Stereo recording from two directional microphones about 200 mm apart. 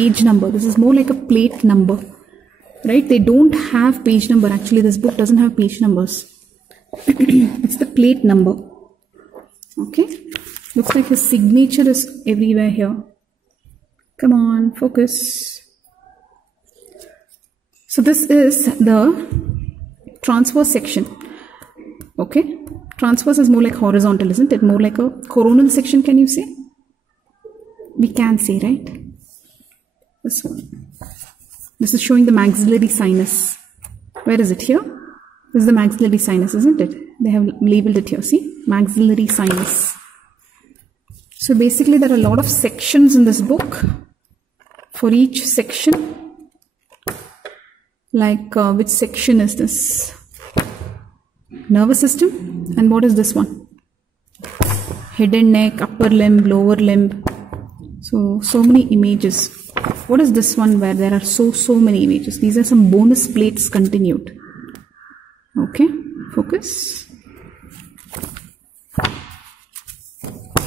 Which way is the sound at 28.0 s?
10° right (ahead or behind).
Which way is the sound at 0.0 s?
5° right (ahead or behind).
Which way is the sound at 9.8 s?
20° right (ahead or behind).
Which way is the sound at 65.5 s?
5° right (ahead or behind).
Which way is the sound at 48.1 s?
15° right (ahead or behind).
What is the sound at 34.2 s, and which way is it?
A woman's voice, 5° right (ahead or behind).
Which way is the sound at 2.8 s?
5° left (ahead or behind).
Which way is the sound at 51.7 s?
10° right (ahead or behind).